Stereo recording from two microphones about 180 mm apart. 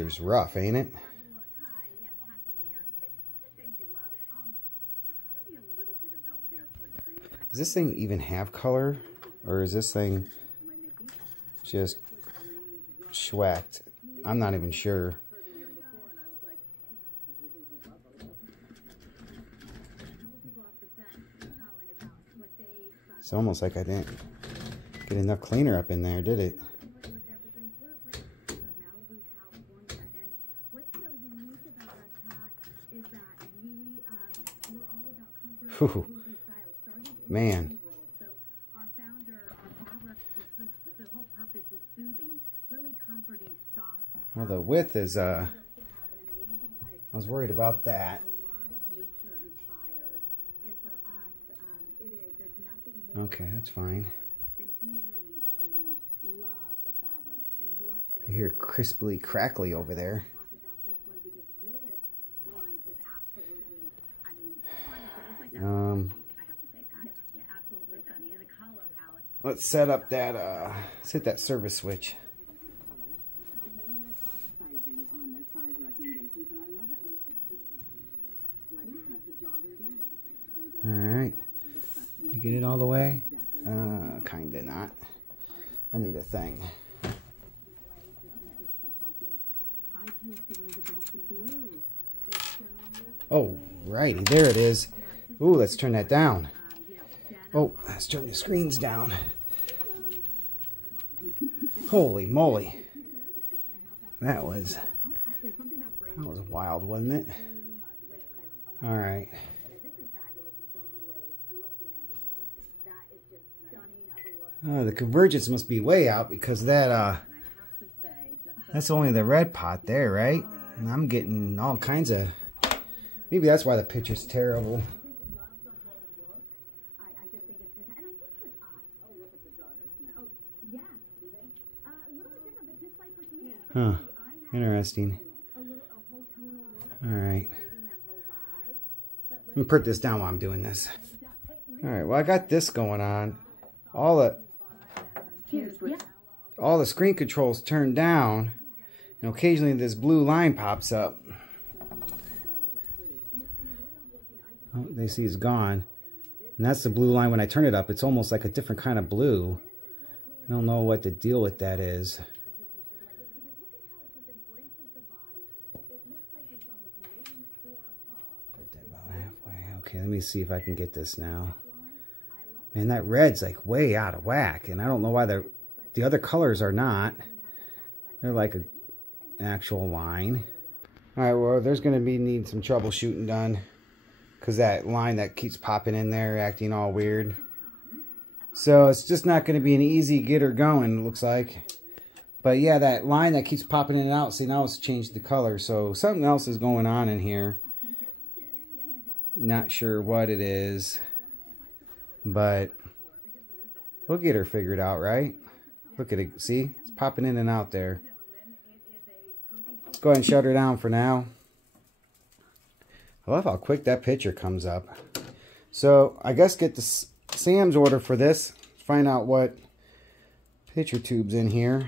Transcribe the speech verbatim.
It's rough, ain't it? Does this thing even have color? Or is this thing just schwacked? I'm not even sure. It's almost like I didn't get enough cleaner up in there, did it? Whew. Man. Well, the width is, uh, I was worried about that. Okay, that's fine. I hear crisply crackly over there. Um, let's set up that, uh, let's hit that service switch. Alright, get it all the way? Uh, kinda not. I need a thing. Oh, righty, there it is. Ooh, let's turn that down. Oh, let's turn the screens down. Holy moly. That was, that was wild, wasn't it? Alright. Uh, the convergence must be way out because that, uh, that's only the red pot there, right? And I'm getting all kinds of, maybe that's why the picture's terrible. Huh. Interesting. Alright. Let me put this down while I'm doing this. Alright, well I got this going on. All the all the screen controls turned down, and occasionally this blue line pops up. Oh, they see it's gone. And that's the blue line when I turn it up. It's almost like a different kind of blue. I don't know what the deal with that is. About halfway. Okay, let me see if I can get this now. Man, that red's like way out of whack, and I don't know why the the other colors are not. They're like a, an actual line. All right, well, there's going to be need some troubleshooting done because that line that keeps popping in there, acting all weird. So it's just not going to be an easy get her going, it looks like. But yeah, that line that keeps popping in and out, see, now it's changed the color, so something else is going on in here. Not sure what it is. But we'll get her figured out, right? Look at it. See? It's popping in and out there. Let's go ahead and shut her down for now. I love how quick that picture comes up. So, I guess get the Sam's order for this. Find out what picture tube's in here.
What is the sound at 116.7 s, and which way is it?
Speech, 30° right (ahead or behind).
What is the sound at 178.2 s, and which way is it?
Speech, 20° right (ahead or behind).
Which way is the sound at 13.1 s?
20° left (ahead or behind).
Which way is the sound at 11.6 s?
15° left (ahead or behind).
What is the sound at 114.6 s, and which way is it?
Speech, 55° right (ahead or behind).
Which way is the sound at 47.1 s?
35° right (ahead or behind).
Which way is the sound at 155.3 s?
25° right (ahead or behind).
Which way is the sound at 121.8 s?
30° right (ahead or behind).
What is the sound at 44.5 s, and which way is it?
Speech, 20° right (ahead or behind).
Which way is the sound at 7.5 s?
Centre (ahead or behind).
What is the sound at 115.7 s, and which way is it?
Speech, 25° right (ahead or behind).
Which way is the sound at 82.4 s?
40° right (ahead or behind).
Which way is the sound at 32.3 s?
5° right (ahead or behind).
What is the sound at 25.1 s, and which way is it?
Speech, 15° left (ahead or behind).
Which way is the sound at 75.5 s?
50° left (ahead or behind).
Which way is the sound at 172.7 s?
20° right (ahead or behind).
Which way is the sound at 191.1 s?
25° right (ahead or behind).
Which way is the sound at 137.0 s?
50° right (ahead or behind).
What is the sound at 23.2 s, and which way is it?
Speech, 20° left (ahead or behind).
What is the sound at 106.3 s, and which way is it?
Speech, 20° right (ahead or behind).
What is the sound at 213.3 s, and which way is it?
Speech, 10° right (ahead or behind).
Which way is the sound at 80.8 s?
25° right (ahead or behind).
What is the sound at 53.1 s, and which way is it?
Speech, 50° right (ahead or behind).